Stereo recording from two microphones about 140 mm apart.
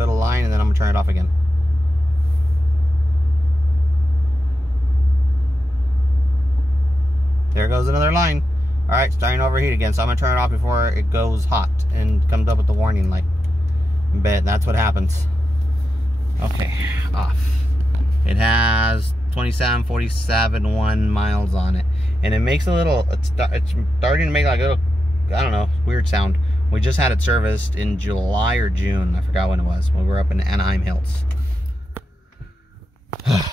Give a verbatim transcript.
little line, and then I'm gonna turn it off again. There goes another line. All right, starting to overheat again, so I'm gonna turn it off before it goes hot and comes up with the warning light. But that's what happens. Okay, off. It has twenty-seven forty-seven one miles on it, and it makes a little, it's, it's starting to make like a little, I don't know, weird sound. We just had it serviced in July or June, I forgot when it was, when we were up in Anaheim Hills.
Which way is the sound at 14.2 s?
20° right (ahead or behind).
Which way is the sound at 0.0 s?
25° right (ahead or behind).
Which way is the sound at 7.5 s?
20° right (ahead or behind).